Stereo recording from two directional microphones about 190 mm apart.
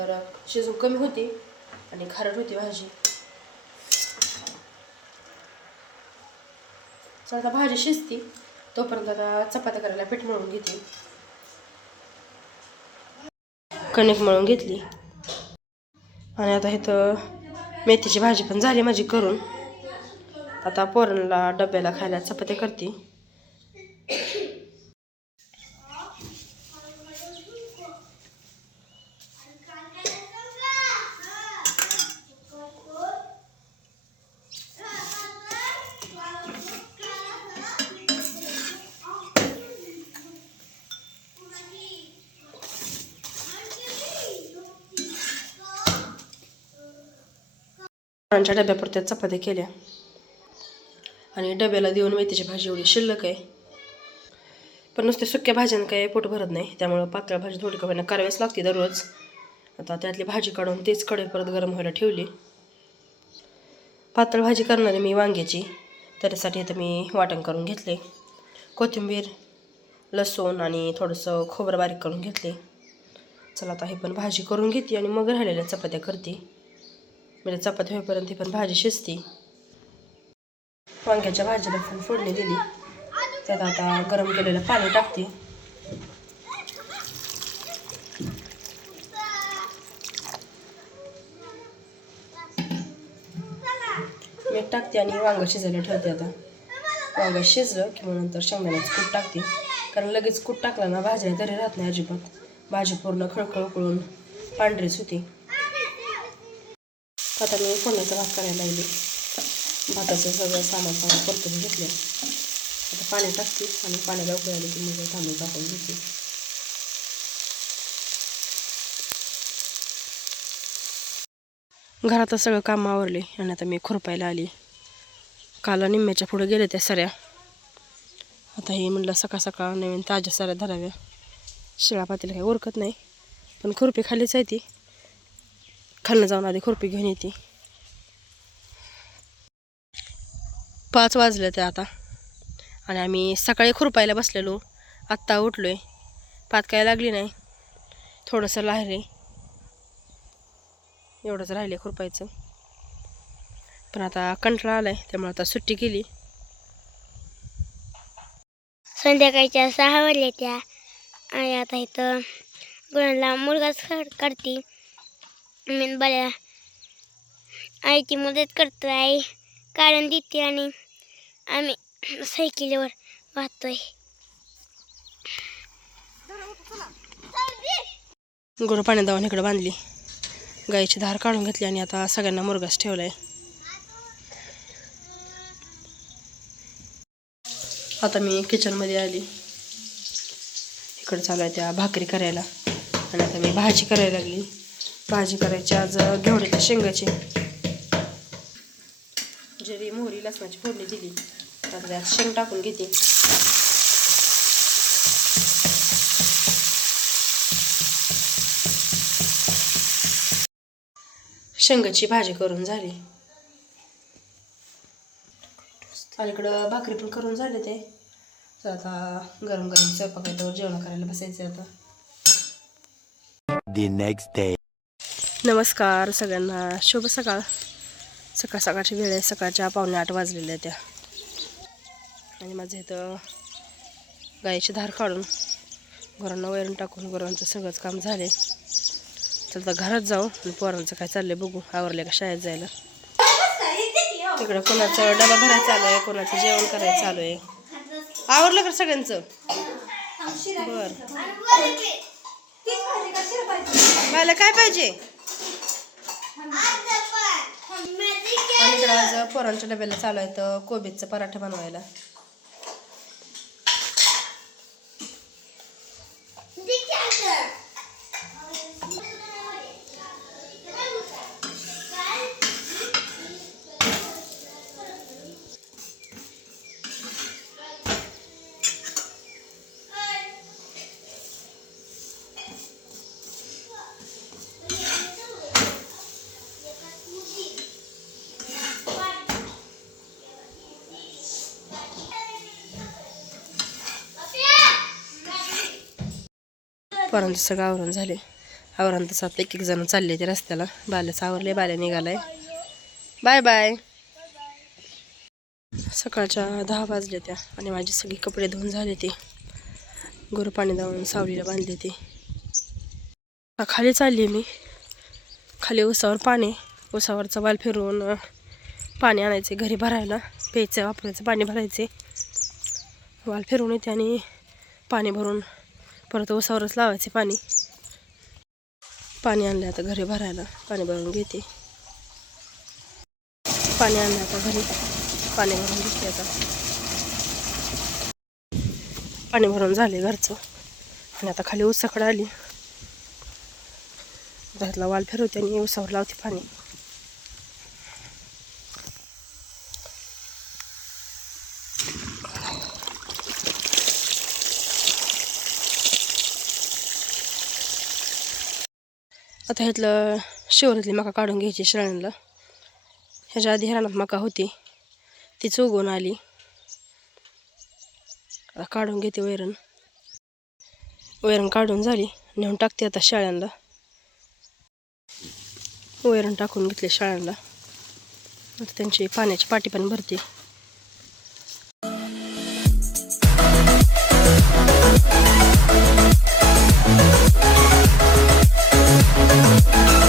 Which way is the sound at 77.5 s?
Centre (ahead or behind).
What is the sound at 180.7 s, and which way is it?
Speech, 5° right (ahead or behind).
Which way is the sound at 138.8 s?
15° right (ahead or behind).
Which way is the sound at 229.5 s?
5° right (ahead or behind).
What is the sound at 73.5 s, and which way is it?
Speech, centre (ahead or behind).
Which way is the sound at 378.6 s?
5° right (ahead or behind).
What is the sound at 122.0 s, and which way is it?
Speech, centre (ahead or behind).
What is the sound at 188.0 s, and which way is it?
Speech, centre (ahead or behind).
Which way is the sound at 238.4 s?
35° left (ahead or behind).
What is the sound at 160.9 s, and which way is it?
Speech, centre (ahead or behind).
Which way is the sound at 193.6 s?
5° left (ahead or behind).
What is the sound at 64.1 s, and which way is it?
Speech, 5° right (ahead or behind).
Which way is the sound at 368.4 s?
Centre (ahead or behind).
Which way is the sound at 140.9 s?
5° left (ahead or behind).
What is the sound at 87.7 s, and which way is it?
Water, 5° right (ahead or behind).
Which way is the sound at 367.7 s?
55° right (ahead or behind).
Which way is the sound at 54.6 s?
Centre (ahead or behind).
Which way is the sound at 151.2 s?
Centre (ahead or behind).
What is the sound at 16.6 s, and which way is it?
Speech, 5° right (ahead or behind).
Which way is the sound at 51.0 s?
Centre (ahead or behind).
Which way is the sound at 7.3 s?
70° right (ahead or behind).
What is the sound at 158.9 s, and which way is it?
Speech, 5° right (ahead or behind).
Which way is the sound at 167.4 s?
Centre (ahead or behind).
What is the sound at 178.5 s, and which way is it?
Speech, centre (ahead or behind).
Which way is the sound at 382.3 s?
Centre (ahead or behind).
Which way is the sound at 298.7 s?
5° left (ahead or behind).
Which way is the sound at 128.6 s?
5° right (ahead or behind).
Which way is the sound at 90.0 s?
Centre (ahead or behind).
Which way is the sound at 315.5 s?
10° right (ahead or behind).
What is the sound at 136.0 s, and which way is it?
Speech, 20° right (ahead or behind).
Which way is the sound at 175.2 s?
Centre (ahead or behind).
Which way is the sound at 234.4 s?
5° right (ahead or behind).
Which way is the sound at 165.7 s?
Centre (ahead or behind).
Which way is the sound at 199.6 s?
5° left (ahead or behind).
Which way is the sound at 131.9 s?
20° right (ahead or behind).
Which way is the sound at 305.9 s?
5° left (ahead or behind).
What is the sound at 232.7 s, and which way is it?
Speech, centre (ahead or behind).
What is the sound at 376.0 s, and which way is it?
Speech, 5° left (ahead or behind).